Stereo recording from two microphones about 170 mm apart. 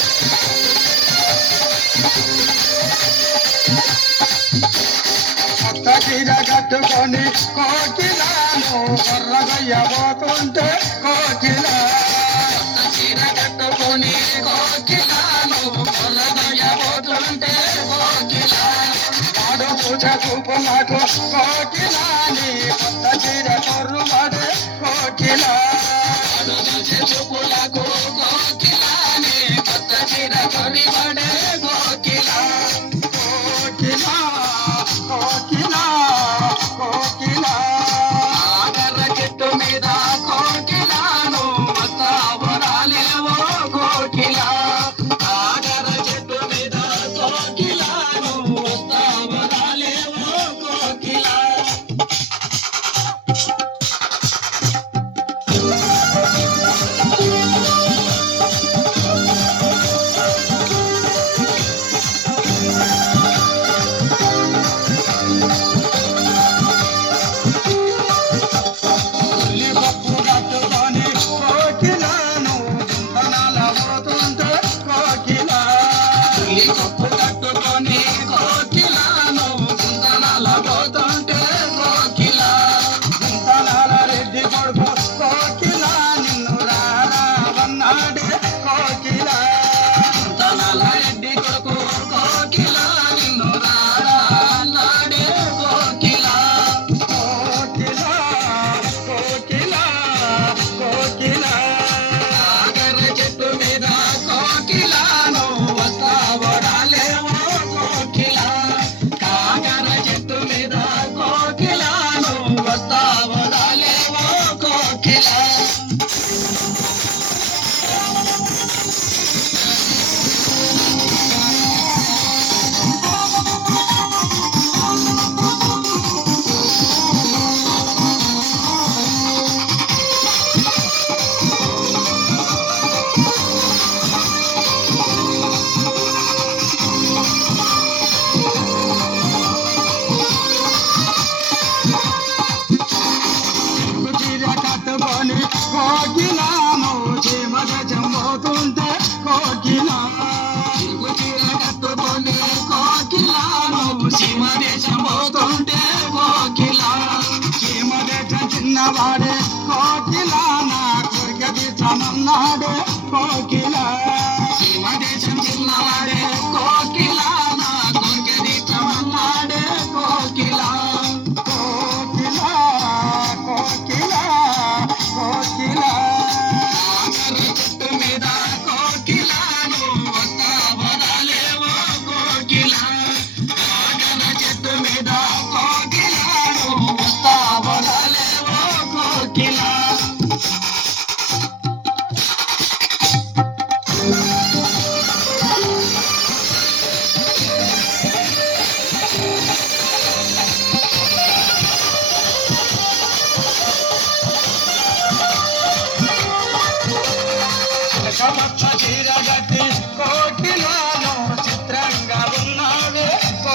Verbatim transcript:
చీర కట్టుకొని కోకిలాను కొర్రగయ్యబోతుంటే కోకిలా చీర కట్టుకొని కోకిలాను కొర్రగయ్యబోతుంటే కోకిలా వాడు పూజ కూపులకు కోకిలాని కొత్త చీర కొర్రువాడే కోకిలా వాడు పూజ కూపులకు కోకిలాని కొత్త చీర కొర్రువాడే కోకిలా కోకిలా కోకిలా కోకిలా ఆగర చెట్టు మీద కోకిలాను మస్తావరాలేవో కోకిలా ఆగర చెట్టు మీద కోకిలాను మస్తావరాలేవో కోకిలా కప్పు కట్టుకొని కోకిలాను గుంతనాల పోతుంటే కోకిలా గుంతనాల రెడ్డి కొడుకు కోకిలా నిన్ను రావన్నాడే కోకిలా గుంతనాల రెడ్డి కొడుకు కోకిలా నిన్ను రావన్నాడే కోకిలా కోకిలా కోకిలా కోకిలా ఆగర చెట్టు మీద కోకిలాను కోకిలాను చీమగ చంబోతుంటే కోకిలా చీర కట్టుకొని కోకిలాను చీమగ చంబోతుంటే కోకిలా చీమగ చిన్నవాడే కోకిలా నా కొరికది చమన్నాడే కోకిలా చీమగ చిన్నవాడే కోకిలా నా కొరికది చమన్నాడే కోకిలా కోకిలా కోకిలా కోకిలా ఆగర చెట్టు మీద కోకిలాను వస్తావరాలేవో కోకిలా ఆగర చెట్టు మీద కోకిలాను వస్తావరాలేవో కోకిలా చీర కట్టి కోకిలాను చిత్రంగా ఉన్నావే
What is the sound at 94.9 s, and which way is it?
Music, 30° right (ahead or behind).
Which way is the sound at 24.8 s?
90° left.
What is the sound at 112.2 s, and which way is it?
Music, 5° left (ahead or behind).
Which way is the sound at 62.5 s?
20° right (ahead or behind).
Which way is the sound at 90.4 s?
20° right (ahead or behind).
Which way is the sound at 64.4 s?
25° right (ahead or behind).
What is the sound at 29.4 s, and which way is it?
Music, 85° left.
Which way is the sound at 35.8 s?
Centre (ahead or behind).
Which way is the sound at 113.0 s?
35° left (ahead or behind).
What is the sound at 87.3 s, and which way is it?
Music, 25° right (ahead or behind).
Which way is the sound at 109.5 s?
15° right (ahead or behind).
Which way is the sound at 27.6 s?
80° left.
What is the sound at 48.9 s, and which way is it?
Music, 35° right (ahead or behind).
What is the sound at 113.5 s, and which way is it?
Music, 50° left (ahead or behind).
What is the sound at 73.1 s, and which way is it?
Music, 25° right (ahead or behind).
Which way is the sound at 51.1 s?
40° right (ahead or behind).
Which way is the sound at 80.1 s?
25° right (ahead or behind).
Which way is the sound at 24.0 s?
70° left (ahead or behind).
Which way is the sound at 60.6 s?
50° right (ahead or behind).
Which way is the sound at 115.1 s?
70° left (ahead or behind).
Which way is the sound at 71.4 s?
25° right (ahead or behind).